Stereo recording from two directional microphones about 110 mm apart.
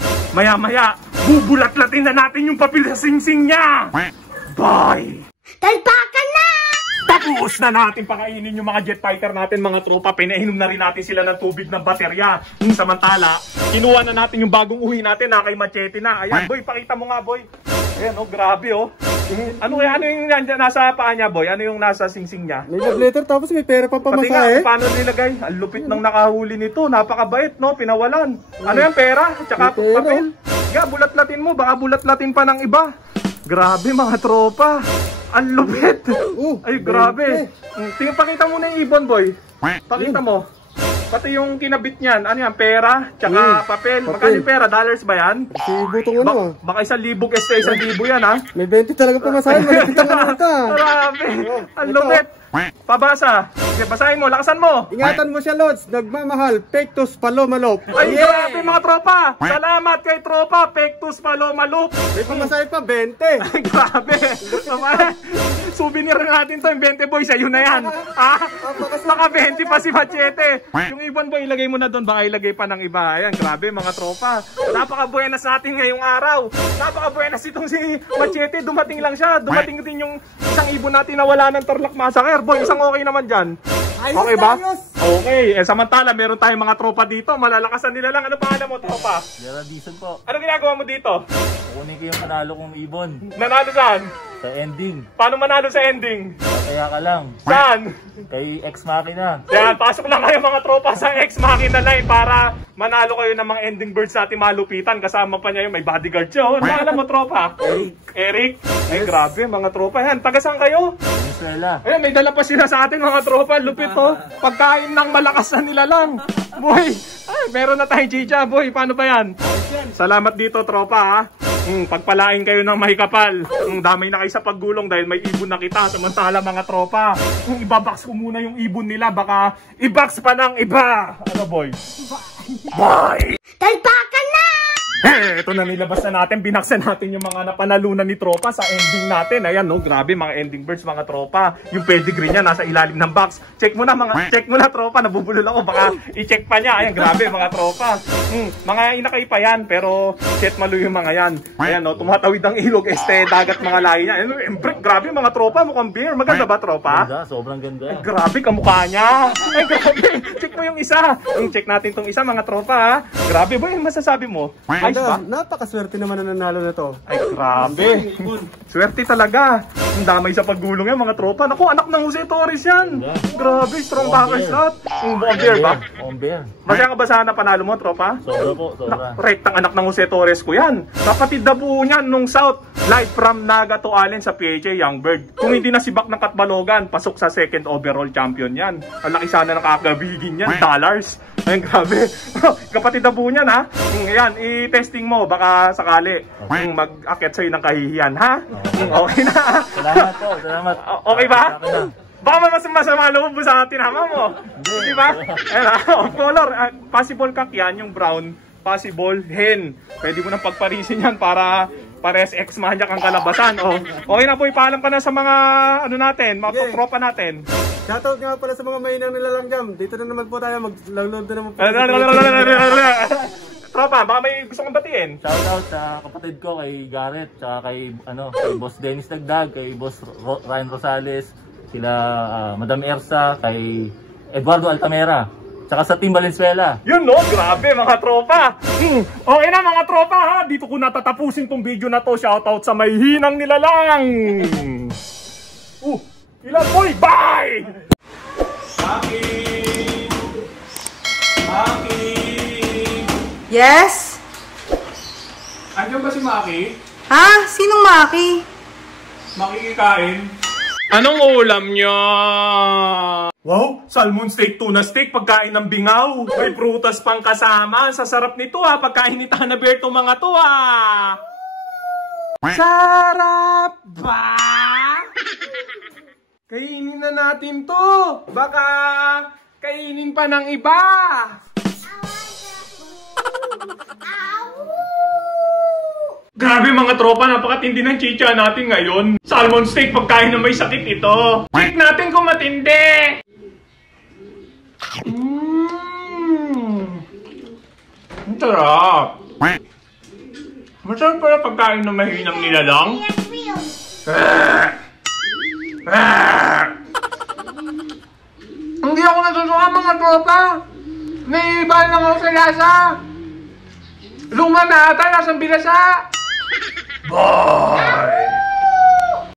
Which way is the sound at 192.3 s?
30° left (ahead or behind).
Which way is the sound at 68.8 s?
25° left (ahead or behind).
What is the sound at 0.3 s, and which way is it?
A man's voice, 20° left (ahead or behind).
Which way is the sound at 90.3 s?
20° left (ahead or behind).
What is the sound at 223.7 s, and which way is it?
A man's voice, 25° left (ahead or behind).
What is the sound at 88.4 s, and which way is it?
Music, centre (ahead or behind).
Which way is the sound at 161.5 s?
25° left (ahead or behind).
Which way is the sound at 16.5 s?
25° left (ahead or behind).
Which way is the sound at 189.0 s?
Centre (ahead or behind).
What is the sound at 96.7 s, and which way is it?
A man's voice, 30° left (ahead or behind).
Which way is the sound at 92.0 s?
25° left (ahead or behind).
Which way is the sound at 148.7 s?
20° left (ahead or behind).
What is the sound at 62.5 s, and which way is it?
Speech, centre (ahead or behind).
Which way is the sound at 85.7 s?
40° left (ahead or behind).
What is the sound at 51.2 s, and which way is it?
Speech, 20° left (ahead or behind).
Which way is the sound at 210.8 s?
15° left (ahead or behind).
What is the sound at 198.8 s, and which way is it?
Speech, 30° left (ahead or behind).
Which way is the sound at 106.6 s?
Centre (ahead or behind).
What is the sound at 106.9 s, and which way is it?
Speech, 10° left (ahead or behind).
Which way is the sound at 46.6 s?
20° left (ahead or behind).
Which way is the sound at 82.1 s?
15° left (ahead or behind).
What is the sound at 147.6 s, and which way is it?
Bell, centre (ahead or behind).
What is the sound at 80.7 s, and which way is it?
Speech, 35° left (ahead or behind).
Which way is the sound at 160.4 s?
20° left (ahead or behind).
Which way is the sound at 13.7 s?
55° left (ahead or behind).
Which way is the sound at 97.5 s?
15° left (ahead or behind).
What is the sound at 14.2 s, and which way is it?
Speech, 30° left (ahead or behind).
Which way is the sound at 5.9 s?
Centre (ahead or behind).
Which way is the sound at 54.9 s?
Centre (ahead or behind).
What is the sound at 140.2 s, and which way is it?
A man's voice, 20° left (ahead or behind).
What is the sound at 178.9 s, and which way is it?
Speech, 20° left (ahead or behind).